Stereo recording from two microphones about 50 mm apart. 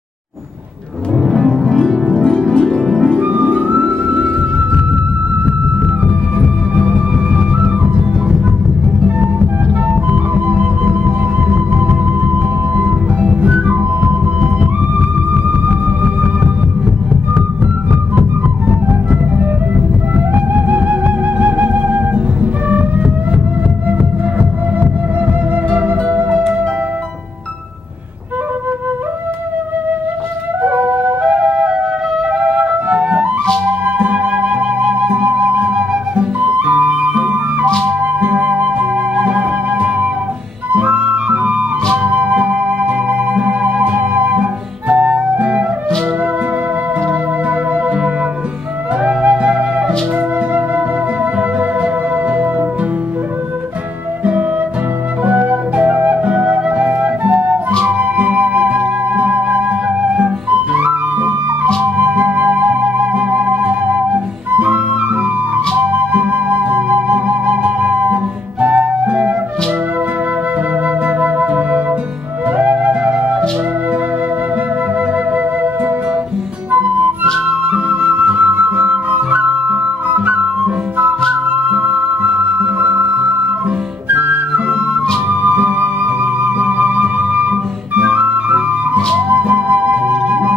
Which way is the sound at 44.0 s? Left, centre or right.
Right.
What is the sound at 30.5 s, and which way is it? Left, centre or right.
Flute, right.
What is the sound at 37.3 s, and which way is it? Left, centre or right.
Music, right.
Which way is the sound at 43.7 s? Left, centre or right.
Right.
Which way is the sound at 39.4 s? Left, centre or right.
Right.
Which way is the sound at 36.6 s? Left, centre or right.
Right.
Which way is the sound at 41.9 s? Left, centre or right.
Right.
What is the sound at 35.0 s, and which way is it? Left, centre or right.
Music, right.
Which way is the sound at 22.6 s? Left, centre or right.
Right.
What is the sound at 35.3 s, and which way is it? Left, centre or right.
Flute, right.